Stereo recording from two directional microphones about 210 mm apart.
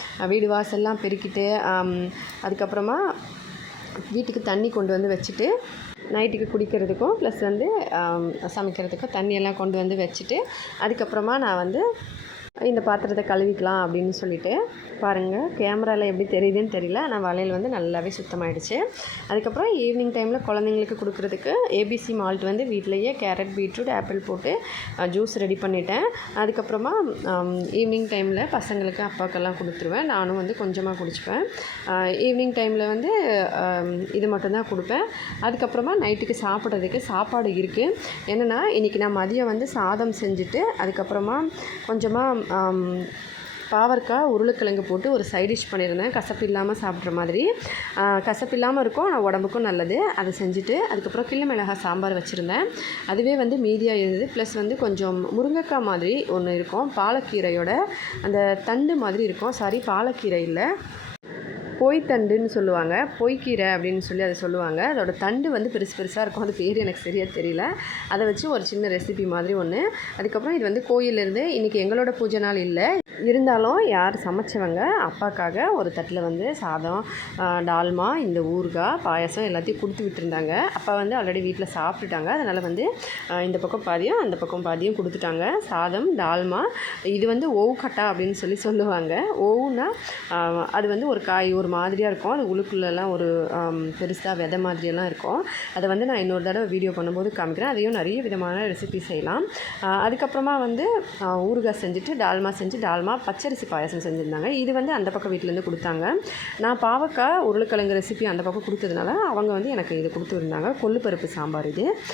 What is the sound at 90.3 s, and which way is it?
Speech, 10° left (ahead or behind).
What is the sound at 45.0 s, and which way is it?
A woman's voice, 20° left (ahead or behind).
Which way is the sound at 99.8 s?
10° left (ahead or behind).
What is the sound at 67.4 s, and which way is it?
Speech, 15° left (ahead or behind).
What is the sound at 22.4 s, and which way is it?
A woman's voice, 10° left (ahead or behind).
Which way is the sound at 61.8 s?
5° left (ahead or behind).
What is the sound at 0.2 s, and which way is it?
Speech, 20° left (ahead or behind).